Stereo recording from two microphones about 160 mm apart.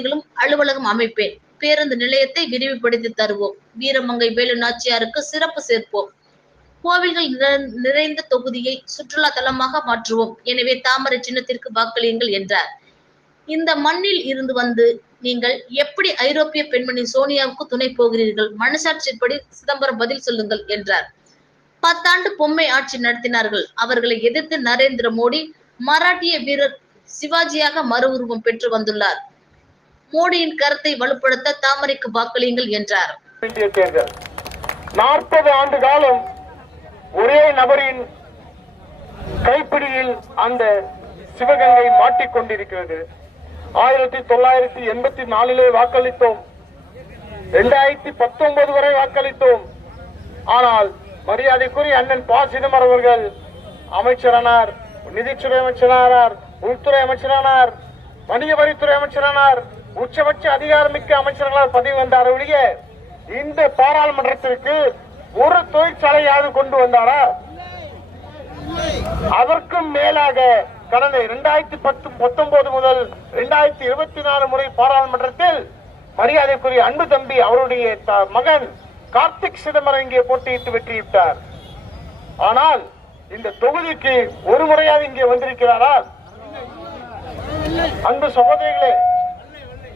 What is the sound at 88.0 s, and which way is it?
A man's voice, 5° right (ahead or behind).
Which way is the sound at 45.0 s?
5° right (ahead or behind).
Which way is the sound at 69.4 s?
5° right (ahead or behind).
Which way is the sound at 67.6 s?
25° right (ahead or behind).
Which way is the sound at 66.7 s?
Centre (ahead or behind).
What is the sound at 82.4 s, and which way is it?
A man's voice, 10° right (ahead or behind).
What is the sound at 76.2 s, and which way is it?
A man's voice, 5° right (ahead or behind).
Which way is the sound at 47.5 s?
5° right (ahead or behind).